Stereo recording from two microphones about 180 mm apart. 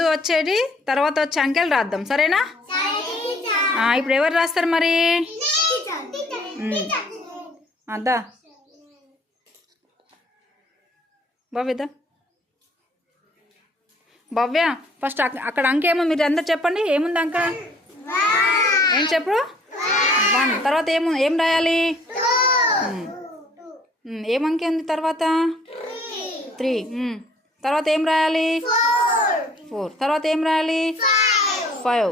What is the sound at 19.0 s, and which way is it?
Speech, centre (ahead or behind).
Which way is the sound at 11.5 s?
Centre (ahead or behind).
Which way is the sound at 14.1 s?
Centre (ahead or behind).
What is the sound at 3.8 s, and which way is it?
A woman's voice, 5° right (ahead or behind).